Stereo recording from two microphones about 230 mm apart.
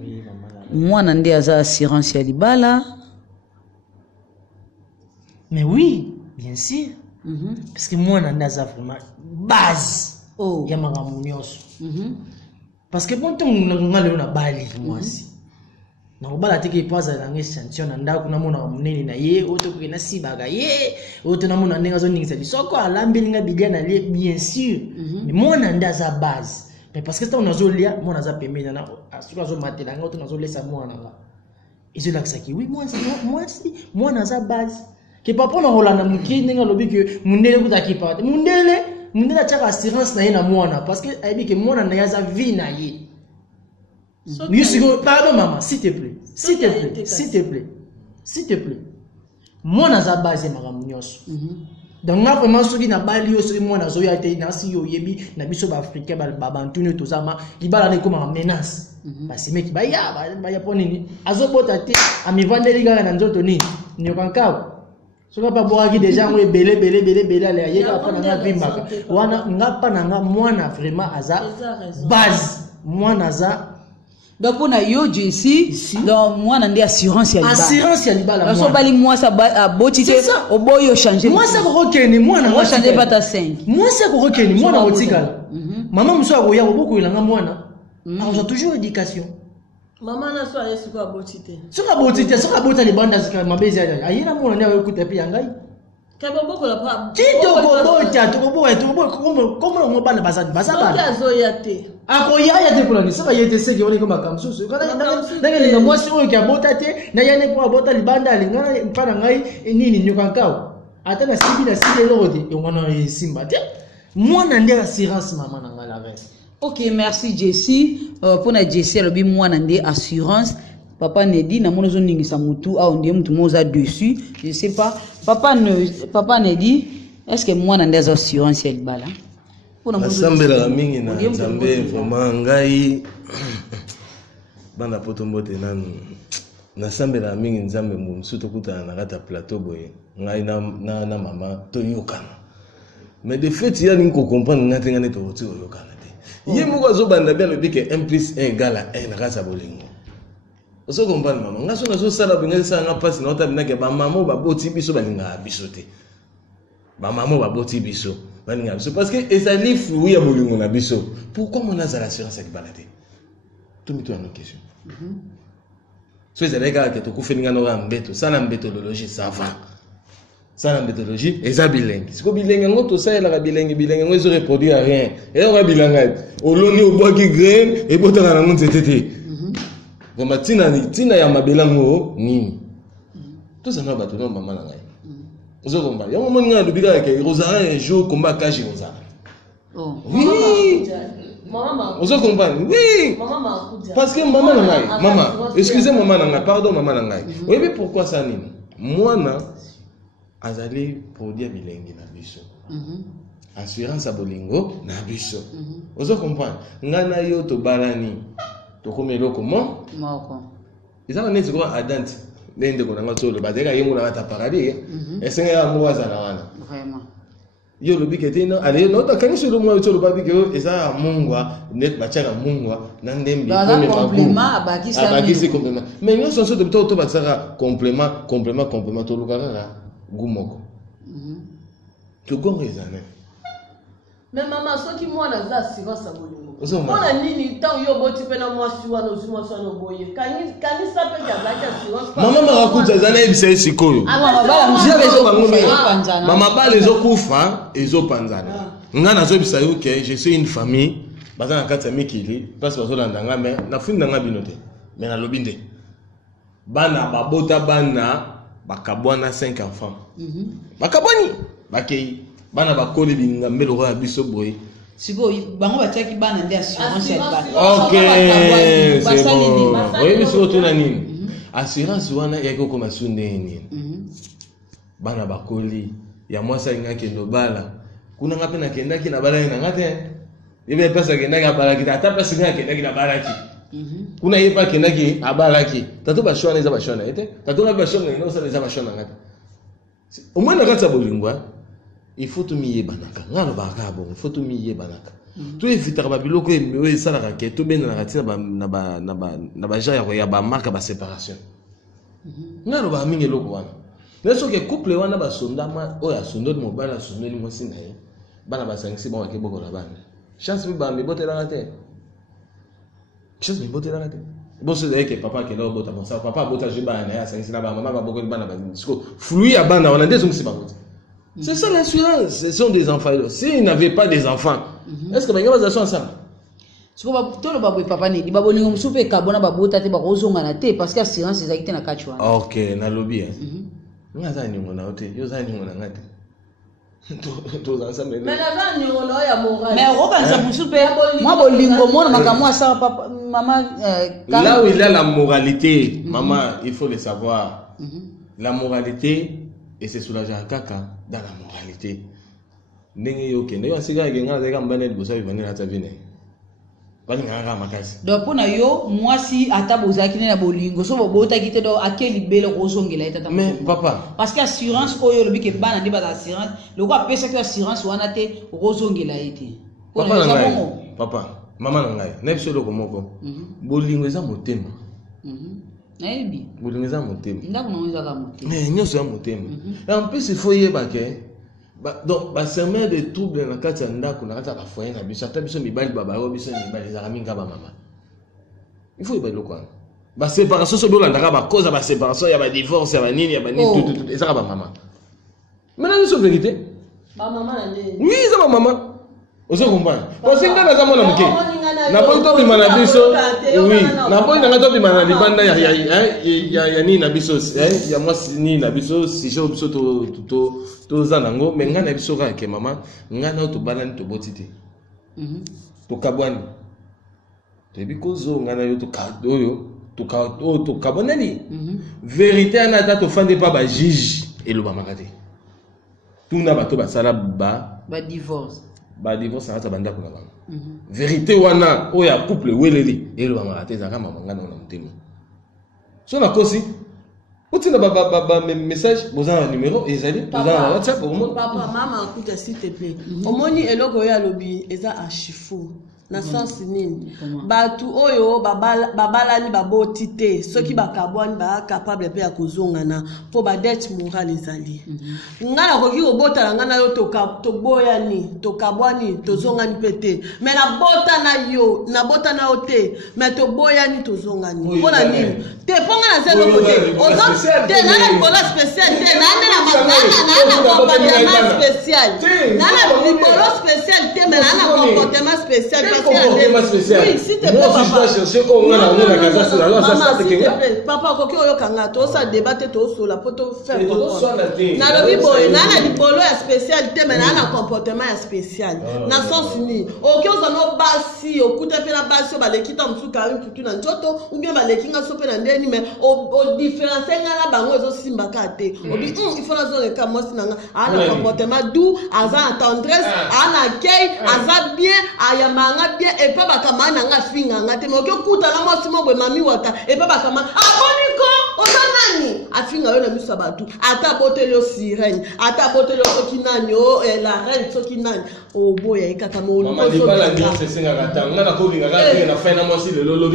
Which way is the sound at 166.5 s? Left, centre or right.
Left.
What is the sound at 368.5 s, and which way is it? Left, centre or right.
A man's voice, right.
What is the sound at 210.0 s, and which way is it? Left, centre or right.
Speech, right.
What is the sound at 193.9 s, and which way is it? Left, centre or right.
A man's voice, left.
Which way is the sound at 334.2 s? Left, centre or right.
Left.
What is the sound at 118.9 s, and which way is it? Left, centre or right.
A man's voice, left.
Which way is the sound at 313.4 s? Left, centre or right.
Left.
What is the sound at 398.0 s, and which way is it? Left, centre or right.
A man's voice, left.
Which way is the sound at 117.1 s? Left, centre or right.
Left.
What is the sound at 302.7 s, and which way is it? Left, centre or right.
A man's voice, left.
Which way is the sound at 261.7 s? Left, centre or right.
Left.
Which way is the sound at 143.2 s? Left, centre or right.
Left.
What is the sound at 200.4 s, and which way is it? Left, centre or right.
A man's voice, left.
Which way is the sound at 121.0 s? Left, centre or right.
Left.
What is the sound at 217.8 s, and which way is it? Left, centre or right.
A man's voice, left.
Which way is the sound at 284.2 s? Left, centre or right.
Left.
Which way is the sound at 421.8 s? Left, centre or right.
Left.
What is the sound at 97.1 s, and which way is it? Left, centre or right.
A woman's voice, left.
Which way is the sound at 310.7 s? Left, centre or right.
Left.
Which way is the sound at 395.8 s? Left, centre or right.
Left.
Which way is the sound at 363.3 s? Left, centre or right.
Left.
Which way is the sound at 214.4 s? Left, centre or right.
Left.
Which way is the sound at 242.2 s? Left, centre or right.
Left.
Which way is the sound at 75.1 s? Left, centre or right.
Left.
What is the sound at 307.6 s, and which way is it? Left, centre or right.
A man's voice, left.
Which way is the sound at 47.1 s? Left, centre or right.
Left.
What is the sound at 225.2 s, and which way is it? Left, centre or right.
A man's voice, left.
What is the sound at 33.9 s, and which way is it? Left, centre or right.
A woman's voice, left.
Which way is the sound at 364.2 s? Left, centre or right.
Centre.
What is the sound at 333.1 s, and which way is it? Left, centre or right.
A man's voice, left.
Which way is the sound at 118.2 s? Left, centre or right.
Left.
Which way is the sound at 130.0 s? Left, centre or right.
Left.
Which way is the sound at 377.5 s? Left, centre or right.
Right.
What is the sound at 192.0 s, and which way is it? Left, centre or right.
A man's voice, left.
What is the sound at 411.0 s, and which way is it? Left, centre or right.
A man's voice, left.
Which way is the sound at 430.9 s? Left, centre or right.
Left.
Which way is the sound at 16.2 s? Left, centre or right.
Left.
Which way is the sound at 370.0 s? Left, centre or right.
Left.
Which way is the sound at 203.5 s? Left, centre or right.
Left.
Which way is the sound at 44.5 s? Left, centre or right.
Left.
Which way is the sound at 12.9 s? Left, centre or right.
Left.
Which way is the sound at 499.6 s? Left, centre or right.
Left.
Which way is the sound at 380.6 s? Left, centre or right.
Left.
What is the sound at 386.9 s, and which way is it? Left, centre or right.
A man's voice, left.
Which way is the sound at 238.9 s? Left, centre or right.
Right.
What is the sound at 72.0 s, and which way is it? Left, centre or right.
Speech, left.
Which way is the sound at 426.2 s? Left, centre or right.
Left.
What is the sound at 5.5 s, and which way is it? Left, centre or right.
A woman's voice, left.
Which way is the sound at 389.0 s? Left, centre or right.
Left.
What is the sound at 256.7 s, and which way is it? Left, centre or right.
A man's voice, left.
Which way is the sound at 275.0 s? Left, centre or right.
Left.